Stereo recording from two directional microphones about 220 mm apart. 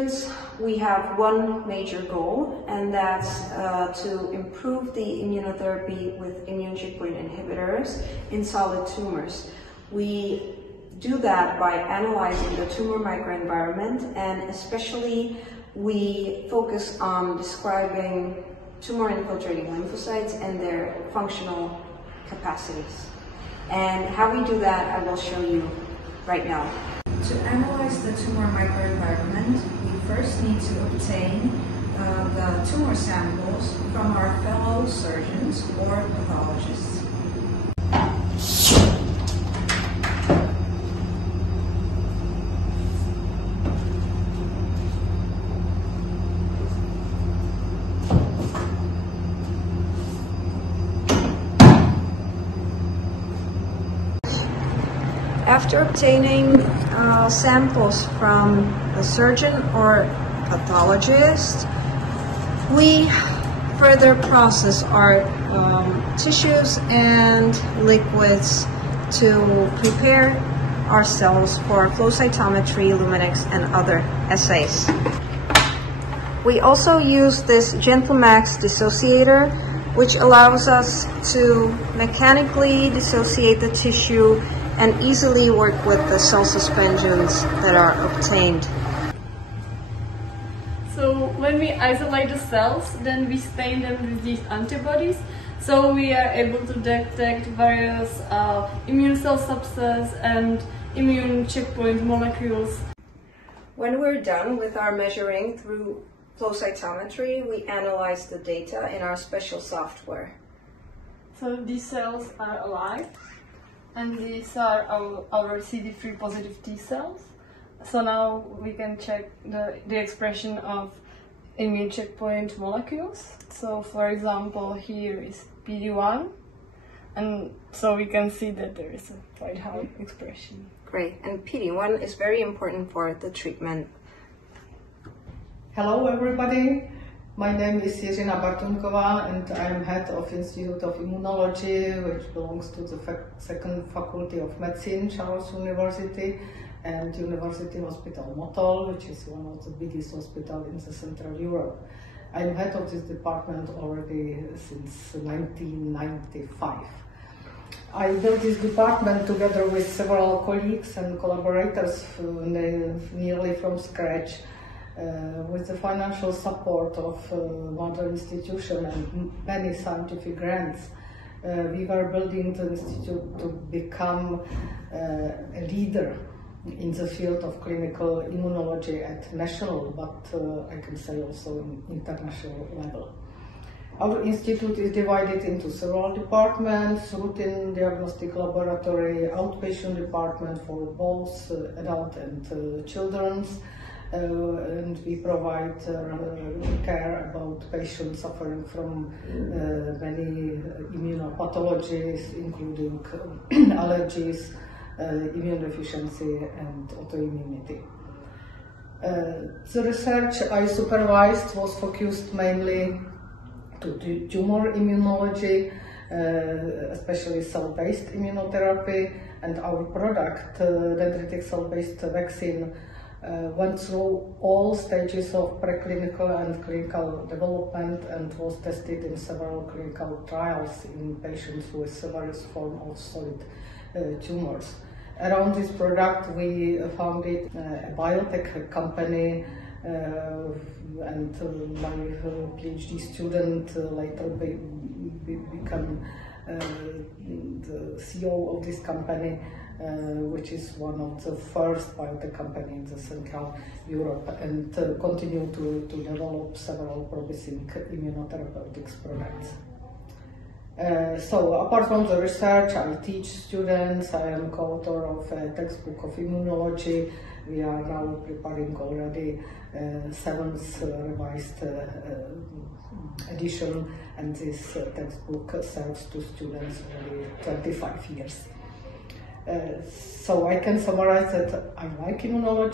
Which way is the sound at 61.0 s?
15° right (ahead or behind).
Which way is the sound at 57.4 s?
15° right (ahead or behind).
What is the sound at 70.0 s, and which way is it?
A woman's voice, 15° right (ahead or behind).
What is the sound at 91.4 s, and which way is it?
A woman's voice, centre (ahead or behind).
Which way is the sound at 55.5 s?
30° right (ahead or behind).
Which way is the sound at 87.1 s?
Centre (ahead or behind).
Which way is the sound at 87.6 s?
20° right (ahead or behind).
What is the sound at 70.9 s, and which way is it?
A woman's voice, 10° right (ahead or behind).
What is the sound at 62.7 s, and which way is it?
A woman's voice, 15° right (ahead or behind).